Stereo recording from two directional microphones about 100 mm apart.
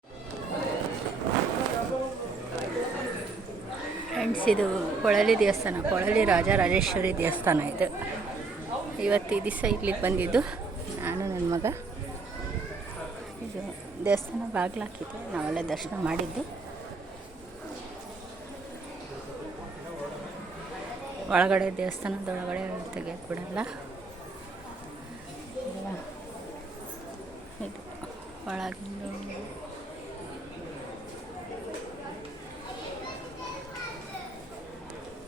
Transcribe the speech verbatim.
Friends, ಇದು ಕೊಳಲಿ ದೇವಸ್ಥಾನ, ಕೊಳಲಿ ರಾಜರಾಜೇಶ್ವರಿ ದೇವಸ್ಥಾನ. ಇದು ಇವತ್ತು ಈ ದಿವಸ ಇಲ್ಲಿಗೆ ಬಂದಿದ್ದು ನಾನು ನನ್ನ ಮಗ. ಇದು ದೇವಸ್ಥಾನ ಬಾಗಿಲಾಕಿತ್ತು, ನಾವೆಲ್ಲ ದರ್ಶನ ಮಾಡಿದ್ದು. ಒಳಗಡೆ ದೇವಸ್ಥಾನದೊಳಗಡೆ ತೆಗಿಯೋಕ್ಕೆ ಬಿಡಲ್ಲ. ಇದು ಒಳಗಿಂದು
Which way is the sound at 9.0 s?
15° right (ahead or behind).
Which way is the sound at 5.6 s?
20° right (ahead or behind).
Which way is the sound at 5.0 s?
5° right (ahead or behind).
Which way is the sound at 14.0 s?
15° right (ahead or behind).